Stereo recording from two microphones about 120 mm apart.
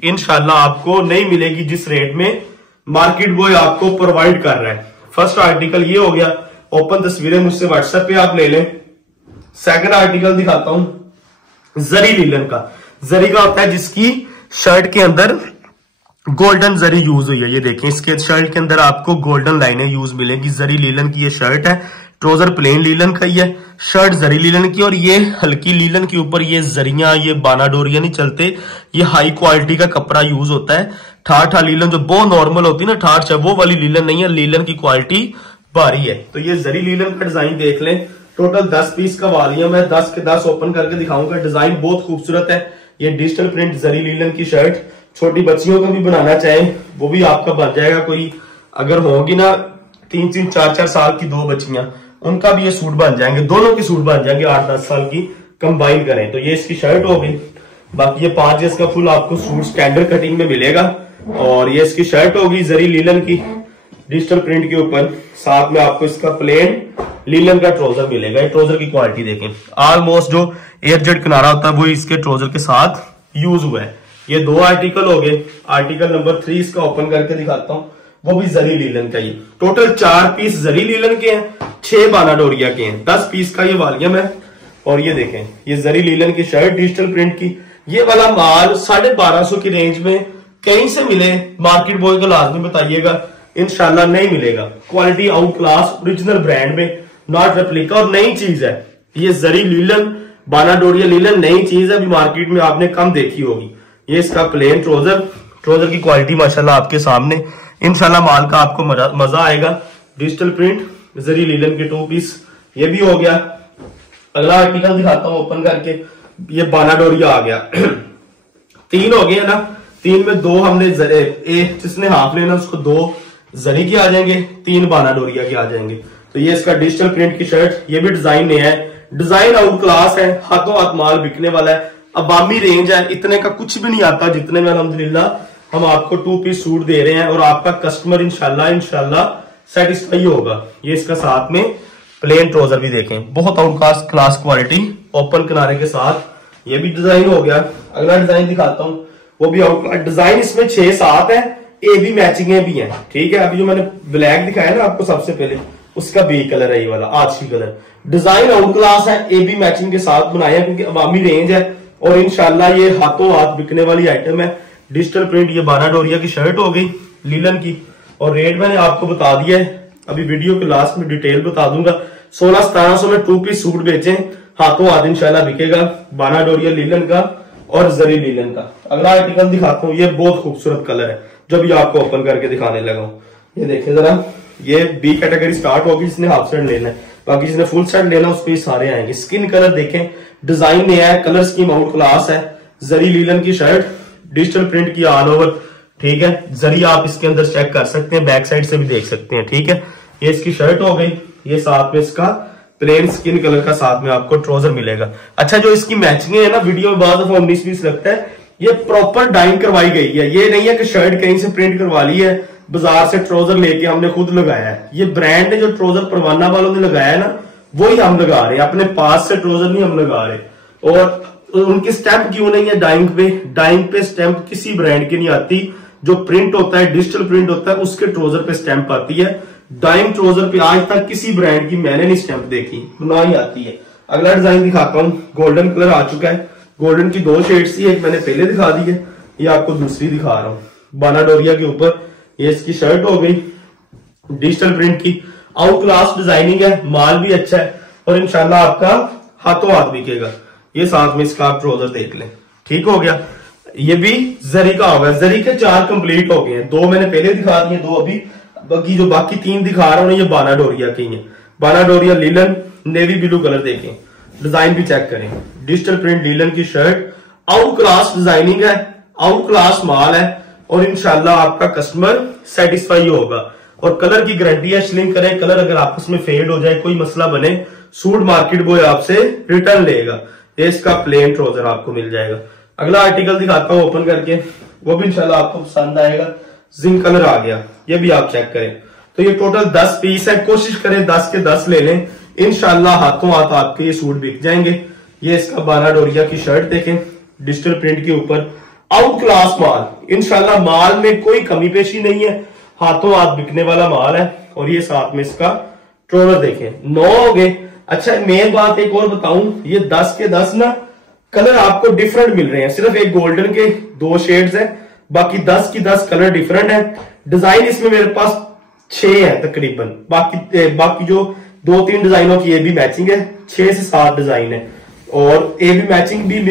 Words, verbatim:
इंशाल्लाह आपको नहीं मिलेगी जिस रेट में मार्केट बॉय आपको प्रोवाइड कर रहा है। फर्स्ट आर्टिकल ये हो गया, ओपन तस्वीरें मुझसे व्हाट्सएप पे आप ले लें। सेकंड आर्टिकल दिखाता हूं जरी लिलन का। जरी का होता है जिसकी शर्ट के अंदर गोल्डन जरी यूज हुई है। ये देखें, इसके शर्ट के अंदर आपको गोल्डन लाइनें यूज मिलेगी। जरी लीलन की ये शर्ट है, ट्राउजर प्लेन लीलन का ही है, शर्ट जरी लीलन की, और ये हल्की लीलन के ऊपर ये जरियां, ये बाना डोरिया नहीं चलते, ये हाई क्वालिटी का कपड़ा यूज होता है। ठाठ लीलन जो बहुत नॉर्मल होती है ना, ठाठ वो वाली लीलन नहीं है, लीलन की क्वालिटी भारी है। तो ये जरी लीलन का डिजाइन देख लें। टोटल दस पीस का वॉल्यूम है, दस के दस ओपन करके दिखाऊंगा। डिजाइन बहुत खूबसूरत है। ये डिजिटल प्रिंट जरी लीलन की शर्ट, छोटी बच्चियों का भी बनाना चाहें वो भी आपका बन जाएगा। कोई अगर होगी ना तीन तीन चार चार साल की दो बच्चियां, उनका भी ये सूट बन जाएंगे, दोनों की सूट बन जाएंगे आठ दस साल की कंबाइन करें तो। ये इसकी शर्ट हो गई। बाकी ये पांच गज का फुल आपको सूट स्टैंडर्ड कटिंग में मिलेगा। और ये इसकी शर्ट होगी जरी लीलन की डिजिटल प्रिंट के ऊपर, साथ में आपको इसका प्लेन लीलन का ट्राउजर मिलेगा। ट्राउजर की क्वालिटी देखें, ऑलमोस्ट जो एयरजेट किनारा होता है वो इसके ट्राउजर के साथ यूज हुआ है। ये दो आर्टिकल हो गए। आर्टिकल नंबर थ्री इसका ओपन करके दिखाता हूं, वो भी जरी लीलन का। ये टोटल चार पीस जरी लीलन के हैं, छह बाना डोरिया के हैं, दस पीस का ये वॉल्यूम है। और ये देखें, ये जरी लीलन की शर्ट डिजिटल प्रिंट की। ये वाला माल साढ़े बारह सौ की रेंज में कहीं से मिले, मार्केट बॉय को लाजमी बताइएगा, इंशाल्लाह नहीं मिलेगा। Quality out class, original brand में, नॉट रेप्लिका, और नई चीज है। ये जरी लीलन बाना डोरिया लीलन नई चीज है, अभी मार्केट में आपने कम देखी होगी। ये इसका प्लेन ट्राउजर, ट्राउजर की क्वालिटी माशाल्लाह आपके सामने, इंशाल्लाह माल का आपको मजा आएगा। डिजिटल प्रिंट जरी लीलन के टू पीस, ये भी हो गया। अगला आर्टिकल दिखाता हूं ओपन करके, ये बाना डोरिया आ गया। तीन हो गए ना, तीन में दो हमने ए, जिसने हाफ लेना उसको दो जरी के आ जाएंगे, तीन बाना डोरिया के आ जाएंगे। तो ये इसका डिजिटल प्रिंट की शर्ट, ये भी डिजाइन नया है, डिजाइन आउट क्लास है, हाथों हाथ माल बिकने वाला है। अबामी रेंज है, इतने का कुछ भी नहीं आता जितने में अल्हम्दुलिल्लाह हम आपको टू पीस सूट दे रहे हैं। और आपका कस्टमर इंशाल्लाह इंशाल्लाह सेटिस्फाई होगा। ये इसका साथ में प्लेन ट्राउजर भी देखें, बहुत आउट क्लास क्वालिटी, ओपन किनारे के साथ। ये भी डिजाइन हो गया। अगला डिजाइन दिखाता हूं, वो भी आउट डिजाइन, इसमें छह सात है, ए बी मैचिंग भी है। ठीक है, अभी जो मैंने ब्लैक दिखाया ना आपको सबसे पहले, उसका बी कलर है ये वाला, आछी कलर। डिजाइन आउट क्लास है, ए बी मैचिंग के साथ बनाया क्योंकि अवामी रेंज है और इंशाल्लाह ये हाथों हाथ बिकने वाली आइटम है। डिजिटल प्रिंट, ये बाना डोरिया की शर्ट हो गई लीलन की, और रेट मैंने आपको बता दिया है, अभी वीडियो के लास्ट में डिटेल बता दूंगा। सोलह सतारह सौ में टू पीस सूट बेचे, हाथों हाथ इंशाल्लाह बिकेगा। बाना डोरिया लीलन का और जरी लीलन का। अगला आर्टिकल दिखाता हूँ, ये बहुत खूबसूरत कलर है जो भी आपको ओपन करके दिखाने लगा हूँ। ये देखिए जरा, ये बी कैटेगरी स्टार्ट होगी जिसने हाफ सेट लेना है, बाकी जिसने फुल सेट लेना उसको ये सारे आएंगे। स्किन कलर देखें, डिजाइन नया है, कलर स्कीम आउट क्लास है। जरी लीलन की शर्ट, डिजिटल प्रिंट की ऑल ओवर, ठीक है। जरी आप इसके अंदर चेक कर सकते हैं, बैक साइड से भी देख सकते हैं, ठीक है। ये इसकी शर्ट हो गई, ये साथ में इसका प्लेन स्किन कलर का साथ में आपको ट्राउजर मिलेगा। अच्छा, जो इसकी मैचिंग है ना, वीडियो में बाद उन्नीस बीस लगता है, ये प्रॉपर डाइंग करवाई गई है। ये नहीं है कि शर्ट कहीं से प्रिंट करवा ली है, बाजार से ट्राउजर लेके हमने खुद लगाया है। ये ब्रांड ने जो ट्राउजर परवाना वालों ने लगाया है ना, वही हम लगा रहे हैं, अपने पास से ट्राउजर नहीं हम लगा रहे। और उनकी स्टैंप क्यों नहीं है डाइंग पे? डाइंग पे स्टैंप किसी ब्रांड की नहीं आती। जो प्रिंट होता है, डिजिटल प्रिंट होता है, उसके ट्राउजर पे स्टैंप आती है। डाइंग ट्राउजर पे आज तक किसी ब्रांड की मैंने नहीं स्टैंप देखी, ना ही आती है। अगला डिजाइन दिखाता हूँ, गोल्डन कलर आ चुका है। गोल्डन की दो शेड्स थी, एक मैंने पहले दिखा दी है, ये आपको दूसरी दिखा रहा हूँ। बाना डोरिया के ऊपर ये इसकी शर्ट हो गई, डिजिटल प्रिंट की, आउट क्लास डिजाइनिंग है, माल भी अच्छा है और इंशाल्लाह आपका हाथों हाथ बिकेगा। ये साथ में इसका आप ट्राउजर देख लें, ठीक हो गया। ये भी जरी का होगा, जरी के चार कंप्लीट हो गए हैं, दो मैंने पहले दिखा दिए, दो अभी, बाकी जो बाकी तीन दिखा रहा हूं ये बाना डोरिया की है। बाना डोरिया लीलन, नेवी ब्लू कलर देखें, डिजाइन भी चेक करें, डिजिटल प्रिंट लीलन की शर्ट, आउट क्लास डिजाइनिंग है, आउट क्लास माल है और इंशाल्लाह आपका कस्टमर सेटिस्फाई होगा। और कलर की गारंटी है, श्रिंक करें, कलर अगर आपस में फेड हो जाए, कोई मसला बने, सूट मार्केट बॉय आपसे रिटर्न लेगा। इसका प्लेन ट्राउजर आपको मिल जाएगा। अगला आर्टिकल दिखाता हूं ओपन करके, वो भी इंशाल्लाह आपको पसंद आएगा। जिंक कलर आ गया, ये भी आप चेक करें। तो ये टोटल दस पीस है, कोशिश करें दस के दस ले लें, इंशाल्लाह हाथों हाथ आपके ये सूट बिक जाएंगे। ये इसका बाना डोरिया की शर्ट देखें, डिजिटल प्रिंट के ऊपर, आउट क्लास माल, इंशाल्लाह माल में कोई कमी पेशी नहीं है, हाथों हाथ बिकने वाला माल है। और ये साथ में इसका ट्राउजर देखें, नौ हो गए। अच्छा, मेन बात एक और बताऊं, ये दस के दस ना कलर आपको डिफरेंट मिल रहे हैं, सिर्फ एक गोल्डन के दो शेड्स हैं, बाकी दस की दस कलर डिफरेंट है। डिजाइन इसमें मेरे पास छह है तकरीबन, बाकी बाकी जो दो तीन डिजाइनों की ये भी मैचिंग है, छह से सात डिजाइन है और ये भी मैचिंग भी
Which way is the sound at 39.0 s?
30° left (ahead or behind).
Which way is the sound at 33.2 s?
55° left (ahead or behind).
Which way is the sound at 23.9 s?
35° left (ahead or behind).